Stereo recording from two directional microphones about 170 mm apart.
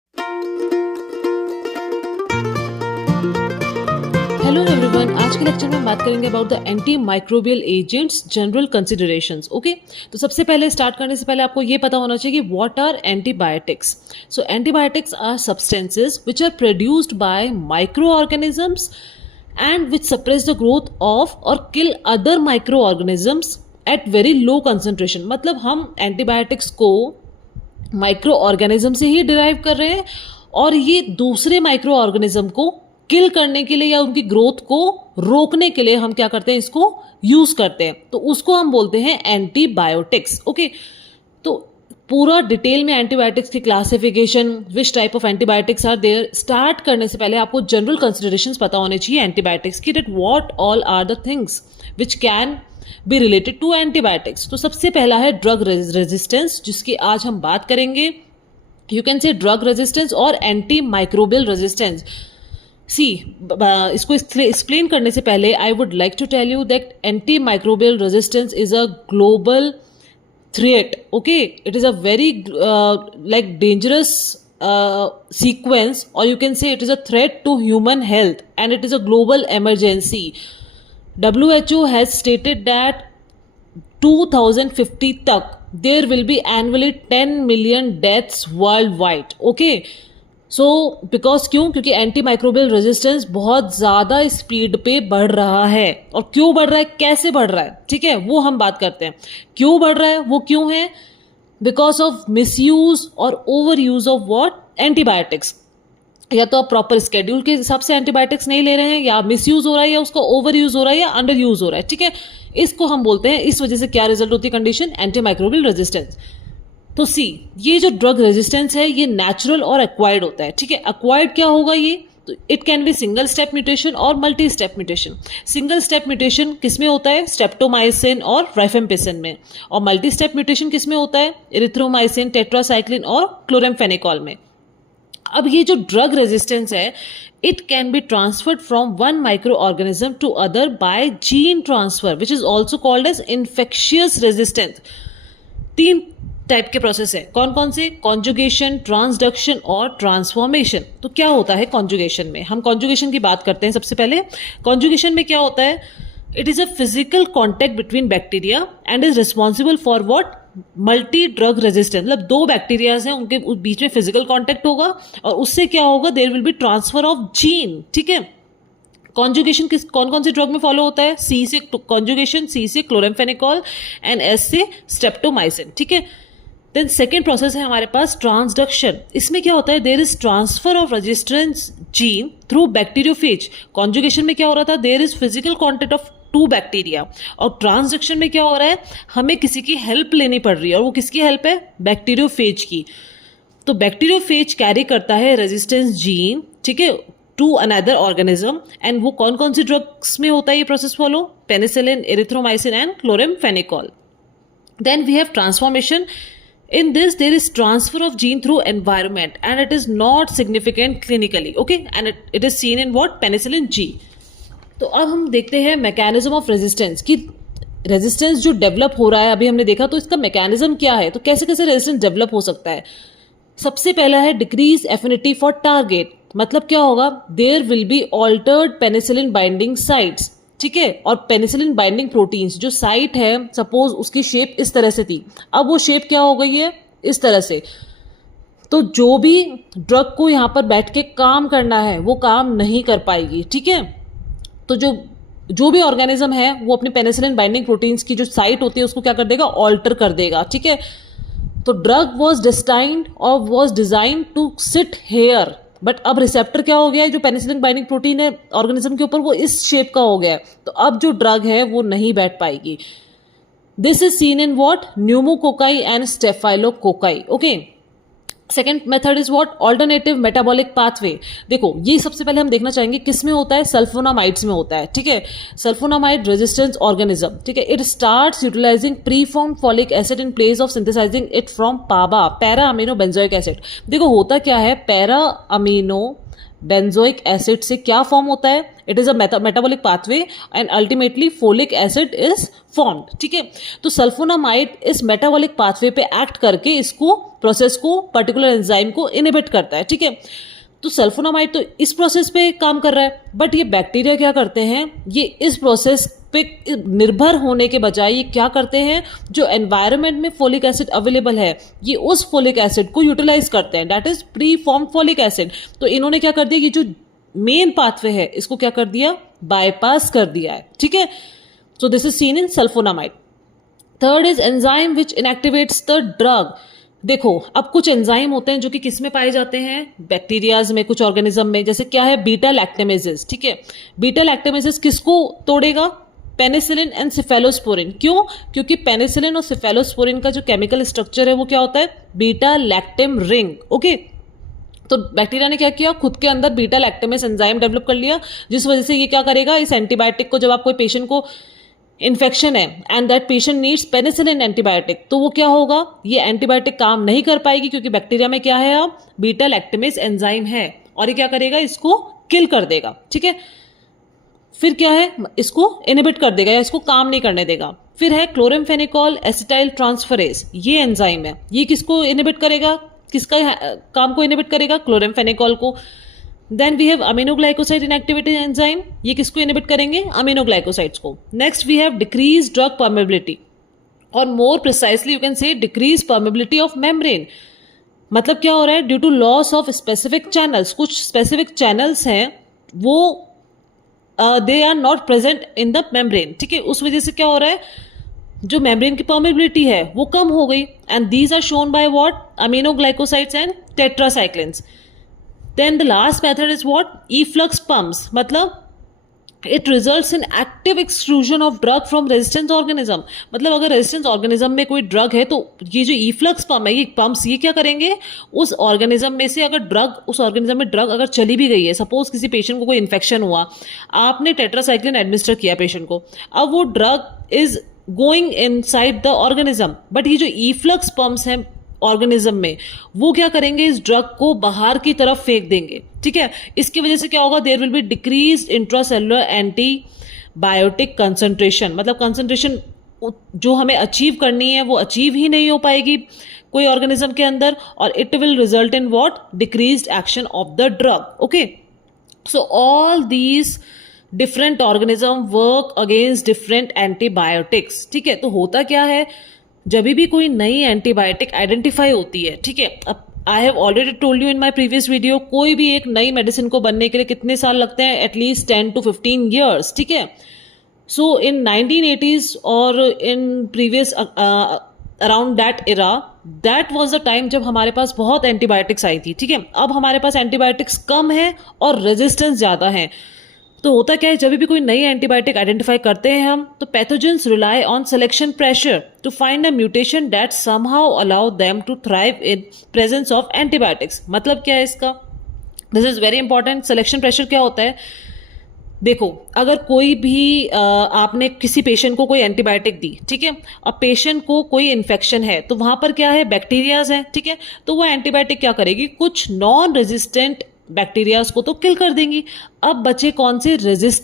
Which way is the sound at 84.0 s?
30° left (ahead or behind).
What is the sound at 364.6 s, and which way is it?
A woman's voice, 35° left (ahead or behind).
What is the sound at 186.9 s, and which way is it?
A woman's voice, 45° left (ahead or behind).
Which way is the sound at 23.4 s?
35° left (ahead or behind).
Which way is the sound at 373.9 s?
35° left (ahead or behind).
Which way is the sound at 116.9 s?
40° left (ahead or behind).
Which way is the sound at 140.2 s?
40° left (ahead or behind).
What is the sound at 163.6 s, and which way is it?
A woman's voice, 45° left (ahead or behind).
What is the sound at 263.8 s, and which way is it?
A woman's voice, 30° left (ahead or behind).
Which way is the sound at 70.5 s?
35° left (ahead or behind).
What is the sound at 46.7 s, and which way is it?
A woman's voice, 35° left (ahead or behind).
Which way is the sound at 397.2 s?
40° left (ahead or behind).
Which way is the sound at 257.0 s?
25° left (ahead or behind).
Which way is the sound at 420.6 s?
40° left (ahead or behind).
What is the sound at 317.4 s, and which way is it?
A woman's voice, 40° left (ahead or behind).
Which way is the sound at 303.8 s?
30° left (ahead or behind).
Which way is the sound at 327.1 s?
35° left (ahead or behind).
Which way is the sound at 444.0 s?
45° left (ahead or behind).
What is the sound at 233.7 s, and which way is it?
A woman's voice, 20° left (ahead or behind).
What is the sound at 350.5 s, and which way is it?
A woman's voice, 30° left (ahead or behind).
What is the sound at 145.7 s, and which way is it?
A woman's voice, 45° left (ahead or behind).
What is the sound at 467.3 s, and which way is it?
Speech, 40° left (ahead or behind).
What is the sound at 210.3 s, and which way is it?
A woman's voice, 45° left (ahead or behind).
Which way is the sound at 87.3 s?
20° left (ahead or behind).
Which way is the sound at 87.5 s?
35° left (ahead or behind).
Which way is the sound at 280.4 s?
25° left (ahead or behind).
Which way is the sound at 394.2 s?
40° left (ahead or behind).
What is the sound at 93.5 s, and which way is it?
Speech, 30° left (ahead or behind).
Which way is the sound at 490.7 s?
45° left (ahead or behind).